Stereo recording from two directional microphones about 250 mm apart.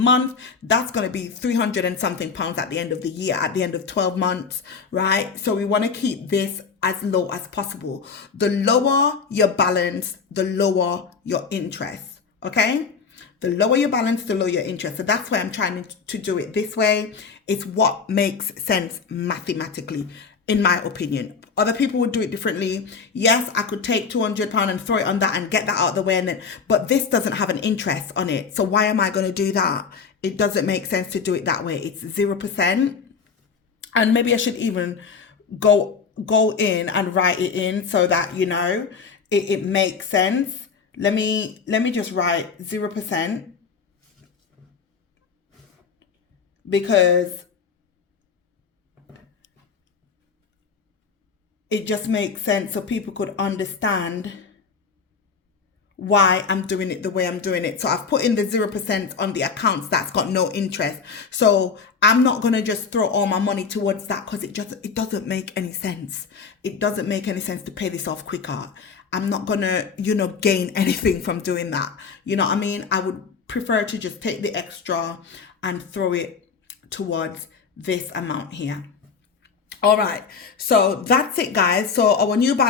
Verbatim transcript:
month, that's going to be three hundred and something pounds at the end of the year, at the end of twelve months, right? So we want to keep this as low as possible. The lower your balance, the lower your interest, okay? The lower your balance, the lower your interest. So that's why I'm trying to do it this way. It's what makes sense mathematically, in my opinion. Other people would do it differently. Yes, I could take two hundred pounds and throw it on that and get that out of the way, and then, but this doesn't have an interest on it. So why am I going to do that? It doesn't make sense to do it that way. It's zero percent. And maybe I should even go go in and write it in so that, you know, it, it makes sense. Let me, let me just write zero percent, because it just makes sense so people could understand why I'm doing it the way I'm doing it. So I've put in the zero percent on the accounts that's got no interest. So I'm not going to just throw all my money towards that, because it just, it doesn't make any sense. It doesn't make any sense to pay this off quicker. I'm not going to, you know, gain anything from doing that. You know what I mean? I would prefer to just take the extra and throw it towards this amount here. All right. So that's it, guys. So our new balance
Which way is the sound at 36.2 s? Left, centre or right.
Left.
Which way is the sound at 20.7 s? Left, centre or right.
Left.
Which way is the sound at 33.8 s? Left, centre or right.
Left.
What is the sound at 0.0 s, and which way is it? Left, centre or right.
A woman's voice, left.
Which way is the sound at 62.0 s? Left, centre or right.
Left.